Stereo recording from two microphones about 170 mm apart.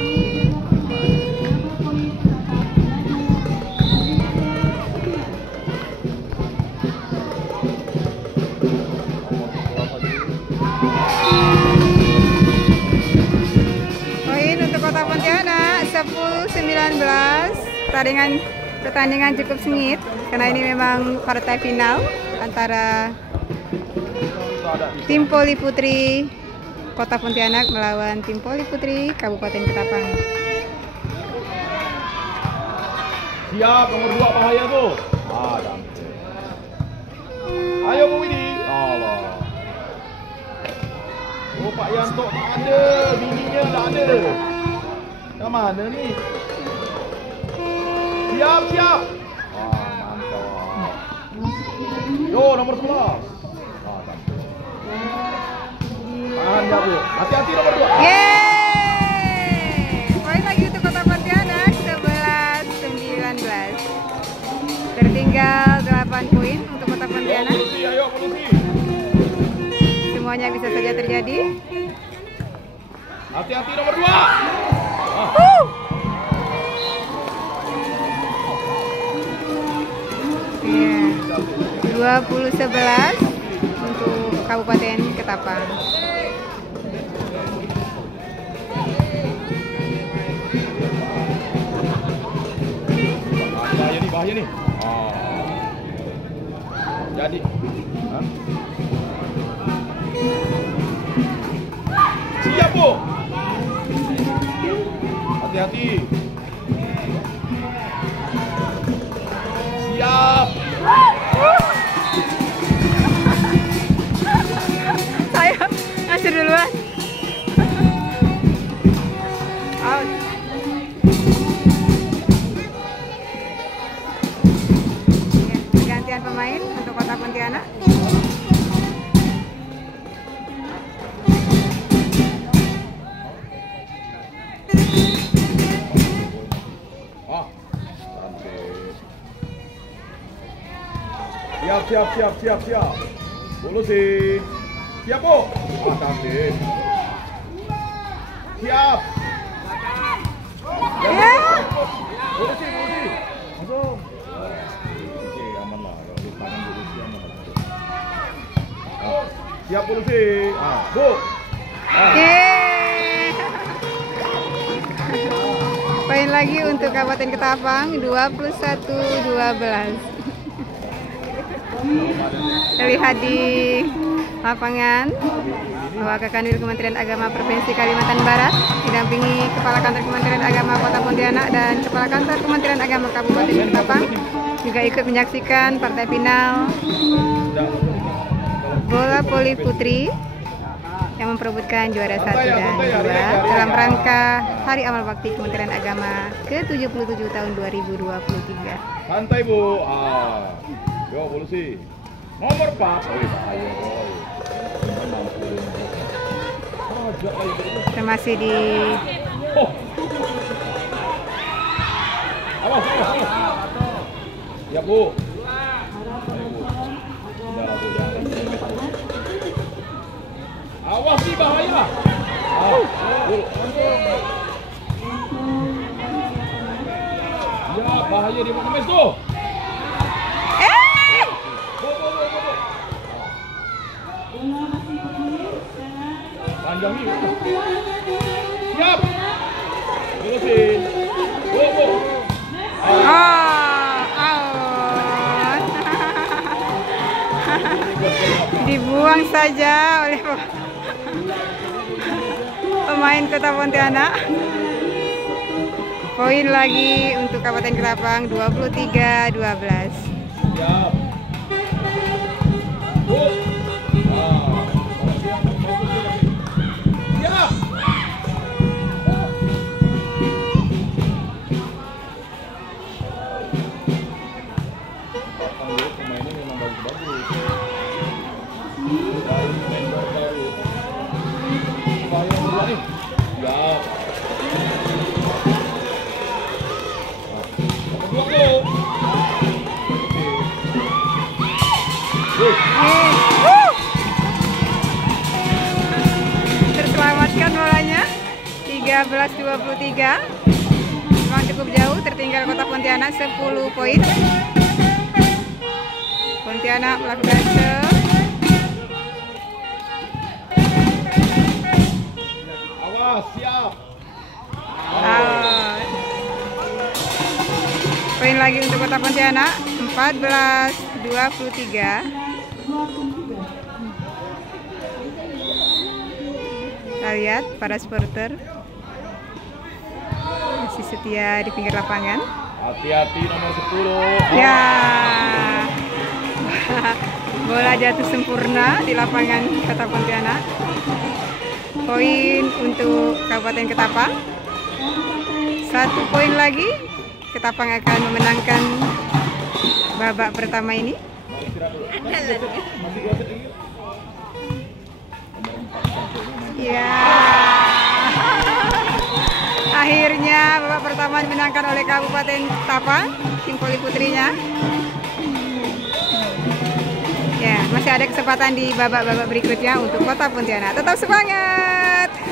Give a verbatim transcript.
sembilan belas pertandingan pertandingan cukup sengit karena ini memang partai final antara tim Poli Putri Kota Pontianak melawan tim Poli Putri Kabupaten Ketapang. Siap, nomor dua bahaya tuh. Ada. Ayo Bu Widi. Allah. Oh Pak Yanto tak ada, bininya tak ada. Ke mana ni? Siap, siap. Ah, mantap. Yo, nomor sebelas. Ah, tahan ya, Bu. Hati-hati nomor dua. Yeay! Poin lagi untuk Kota Pontianak, sebelas sembilan belas. Tertinggal delapan poin untuk Kota Pontianak. Ayo, polisi, ayo, polisi. Semuanya bisa saja terjadi. Hati-hati nomor dua. Uh. Yeah. dua puluh sebelas untuk Kabupaten Ketapang. Bahaya nih, bahaya nih. Oh. Jadi, huh? Siap Bu. Hati-hati. Siap. Saya ngasih duluan. Out. Pergantian pemain untuk Kota Pontianak. Siap, siap, siap, siap, siap. Boleh sih. Siap, Bu. Ah, cantik. Siap. Ya. Boleh sih, boleh sih. Masuk. Oke, aman lah. Kalau tangan boleh sih, aman lah. Ah. Siap, boleh sih. Ah, Bu. Ah. Poin lagi untuk Kabupaten Ketapang, dua puluh satu dua belas. Terlihat di lapangan bahwa Kanwil Kementerian Agama Provinsi Kalimantan Barat didampingi Kepala Kantor Kementerian Agama Kota Pontianak dan Kepala Kantor Kementerian Agama Kabupaten Ketapang juga ikut menyaksikan partai final bola Poli Putri yang memperebutkan juara satu dan dua dalam rangka Hari Amal Bakti Kementerian Agama ke tujuh puluh tujuh tahun dua ribu dua puluh tiga. Santai Bu. Ah. Yo, polisi. Nomor empat. Kita masih di awas, awas, awas. Ya Bu. Awas nih bahaya. Ah, ya bahaya di mana mes tuh? Eh. Go, go, go, go. Panjang ini. Siap. Terusin. Go, go. Ah, out. Dibuang saja oleh pemain Kota Pontianak. Poin lagi untuk Kabupaten Kelabang, dua puluh tiga dua belas. Siap. Terselamatkan bolanya, tiga belas dua puluh tiga. Memang cukup jauh, tertinggal Kota Pontianak sepuluh poin. Pontianak melakukan serve. Awas, siap. Out. Poin lagi untuk Kota Pontianak, empat belas dua puluh tiga. Kita lihat para supporter masih setia di pinggir lapangan. Hati-hati nomor sepuluh. Ya. Bola jatuh sempurna di lapangan Kota Pontianak. Poin untuk Kabupaten Ketapang. Satu poin lagi. Ketapang akan memenangkan babak pertama ini. Ya. Akhirnya babak pertama dimenangkan oleh Kabupaten Ketapang, tim voli putrinya. Ya, masih ada kesempatan di babak-babak berikutnya untuk Kota Pontianak. Tetap semangat.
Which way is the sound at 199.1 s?
90° left.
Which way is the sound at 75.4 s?
10° left (ahead or behind).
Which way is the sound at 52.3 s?
70° left (ahead or behind).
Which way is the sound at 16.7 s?
10° right (ahead or behind).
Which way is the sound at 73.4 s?
90° left.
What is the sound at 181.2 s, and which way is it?
Speech, centre (ahead or behind).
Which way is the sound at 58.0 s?
5° left (ahead or behind).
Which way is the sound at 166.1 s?
5° right (ahead or behind).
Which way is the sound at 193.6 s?
10° left (ahead or behind).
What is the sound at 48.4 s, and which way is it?
Speech, 65° left (ahead or behind).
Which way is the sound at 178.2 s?
Centre (ahead or behind).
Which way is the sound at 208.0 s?
Centre (ahead or behind).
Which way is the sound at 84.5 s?
5° left (ahead or behind).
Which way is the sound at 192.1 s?
85° left.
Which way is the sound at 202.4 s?
75° left (ahead or behind).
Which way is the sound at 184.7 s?
5° left (ahead or behind).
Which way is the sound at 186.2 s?
5° left (ahead or behind).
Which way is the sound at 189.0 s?
5° left (ahead or behind).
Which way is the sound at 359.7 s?
10° left (ahead or behind).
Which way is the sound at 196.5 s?
5° left (ahead or behind).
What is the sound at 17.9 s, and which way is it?
A woman's voice, 10° left (ahead or behind).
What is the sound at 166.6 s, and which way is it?
Speech, 5° right (ahead or behind).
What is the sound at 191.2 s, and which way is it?
Speech, 5° left (ahead or behind).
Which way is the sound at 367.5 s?
5° left (ahead or behind).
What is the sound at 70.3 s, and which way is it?
Speech, 5° left (ahead or behind).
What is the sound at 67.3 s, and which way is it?
Music, 70° left (ahead or behind).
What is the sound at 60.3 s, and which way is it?
Music, centre (ahead or behind).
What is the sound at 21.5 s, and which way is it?
Speech, 10° right (ahead or behind).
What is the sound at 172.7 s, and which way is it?
Speech, 5° left (ahead or behind).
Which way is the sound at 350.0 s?
5° left (ahead or behind).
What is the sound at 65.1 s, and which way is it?
Music, centre (ahead or behind).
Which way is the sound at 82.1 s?
5° left (ahead or behind).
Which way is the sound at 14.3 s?
10° right (ahead or behind).